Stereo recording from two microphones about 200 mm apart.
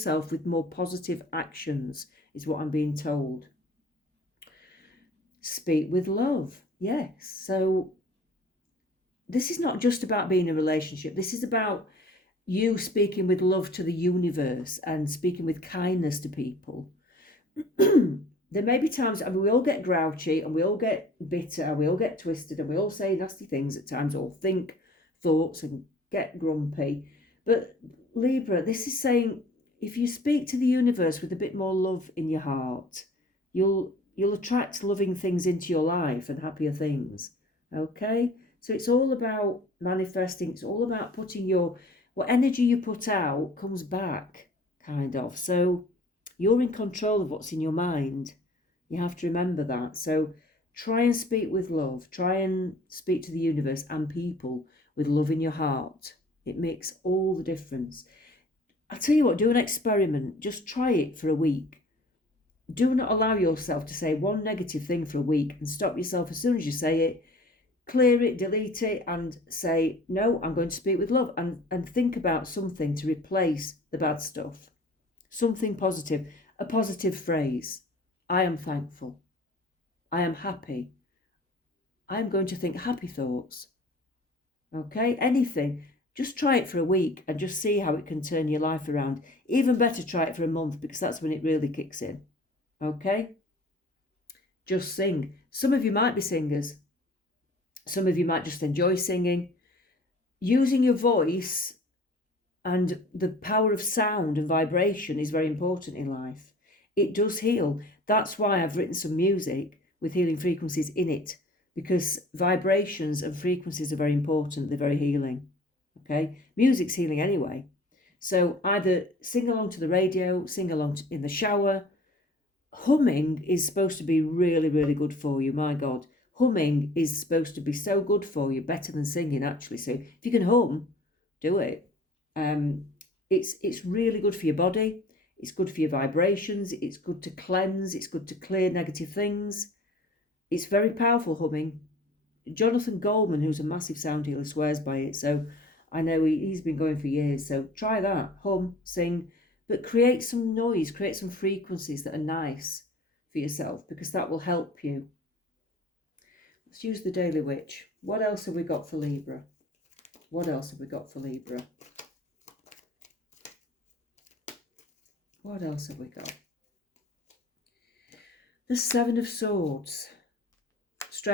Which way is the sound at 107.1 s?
45° left (ahead or behind).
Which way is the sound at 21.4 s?
45° left (ahead or behind).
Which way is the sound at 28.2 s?
45° left (ahead or behind).